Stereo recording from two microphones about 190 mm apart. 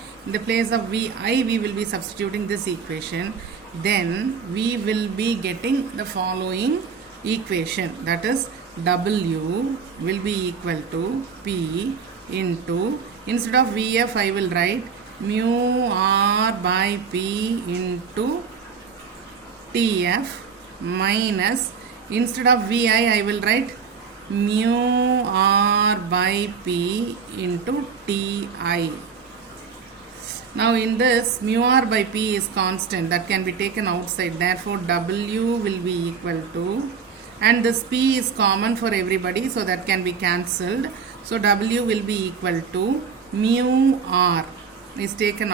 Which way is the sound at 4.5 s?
60° right (ahead or behind).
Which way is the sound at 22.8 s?
60° right (ahead or behind).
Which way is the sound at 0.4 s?
60° right (ahead or behind).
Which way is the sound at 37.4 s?
60° right (ahead or behind).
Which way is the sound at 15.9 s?
65° right (ahead or behind).